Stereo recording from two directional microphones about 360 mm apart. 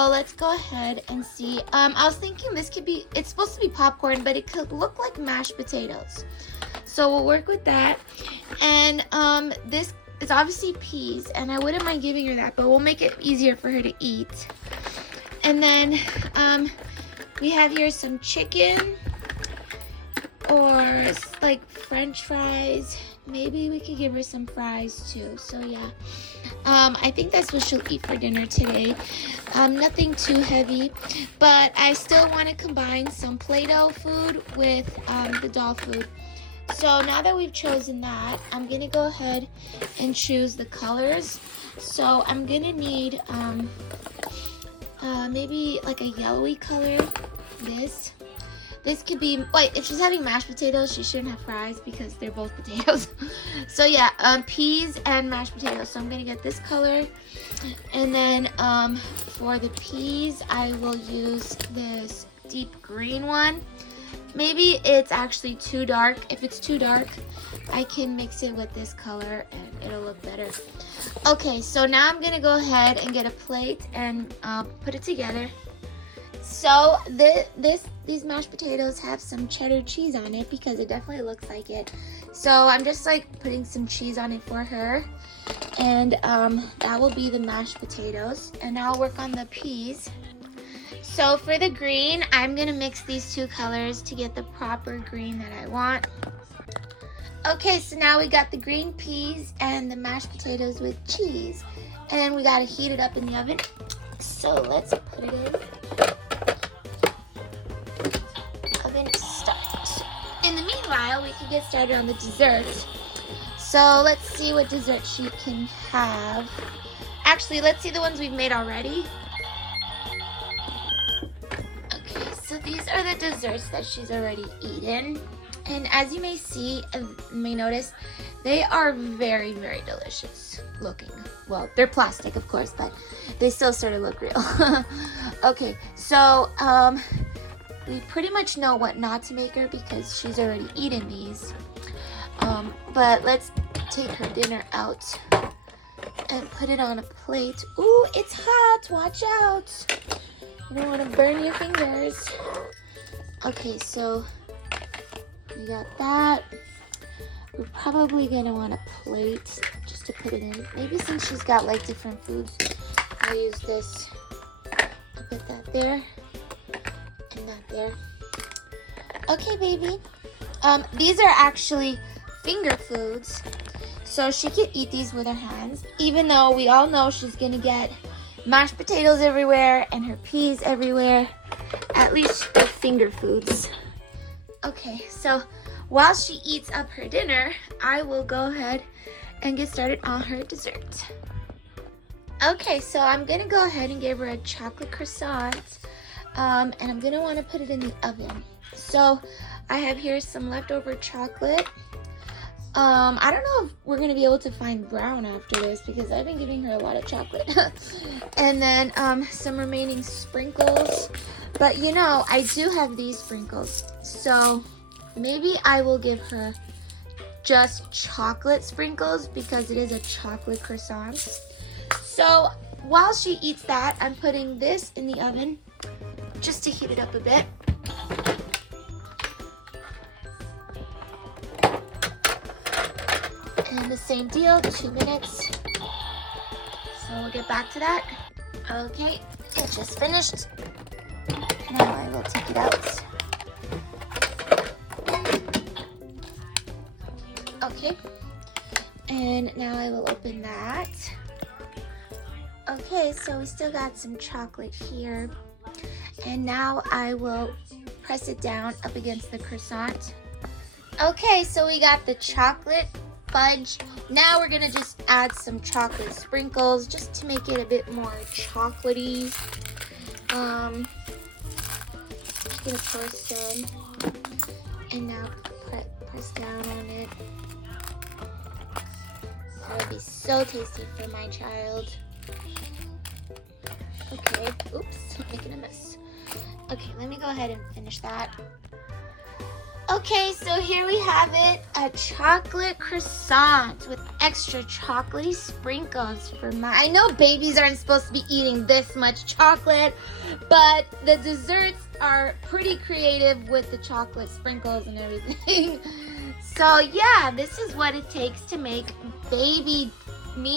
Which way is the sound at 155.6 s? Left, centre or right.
Centre.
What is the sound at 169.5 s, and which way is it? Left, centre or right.
A woman's voice, centre.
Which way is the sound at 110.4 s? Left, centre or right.
Centre.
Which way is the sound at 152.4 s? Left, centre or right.
Centre.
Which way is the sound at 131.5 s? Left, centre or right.
Centre.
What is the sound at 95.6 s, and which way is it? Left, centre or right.
Speech, centre.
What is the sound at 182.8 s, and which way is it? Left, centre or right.
A woman's voice, centre.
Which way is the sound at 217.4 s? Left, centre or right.
Centre.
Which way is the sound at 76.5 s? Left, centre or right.
Centre.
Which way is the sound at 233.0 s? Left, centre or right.
Centre.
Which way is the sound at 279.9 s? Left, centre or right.
Centre.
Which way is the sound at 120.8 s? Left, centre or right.
Centre.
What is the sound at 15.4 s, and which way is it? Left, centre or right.
Child singing, centre.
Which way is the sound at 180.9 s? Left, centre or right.
Centre.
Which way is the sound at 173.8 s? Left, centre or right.
Centre.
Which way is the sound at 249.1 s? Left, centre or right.
Centre.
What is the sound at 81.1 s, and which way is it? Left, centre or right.
A woman's voice, centre.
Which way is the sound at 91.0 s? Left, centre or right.
Centre.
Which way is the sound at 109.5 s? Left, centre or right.
Centre.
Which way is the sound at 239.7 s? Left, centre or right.
Centre.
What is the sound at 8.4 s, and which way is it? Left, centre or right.
Child singing, centre.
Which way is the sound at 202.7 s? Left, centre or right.
Centre.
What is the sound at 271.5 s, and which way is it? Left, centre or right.
Music, centre.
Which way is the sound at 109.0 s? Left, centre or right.
Centre.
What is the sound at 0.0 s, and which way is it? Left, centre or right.
Child singing, centre.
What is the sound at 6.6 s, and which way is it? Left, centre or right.
Speech, centre.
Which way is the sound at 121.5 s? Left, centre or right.
Centre.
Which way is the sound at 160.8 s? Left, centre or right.
Centre.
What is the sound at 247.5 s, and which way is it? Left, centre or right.
Music, centre.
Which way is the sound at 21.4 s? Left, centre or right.
Centre.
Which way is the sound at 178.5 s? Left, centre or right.
Right.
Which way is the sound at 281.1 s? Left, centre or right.
Right.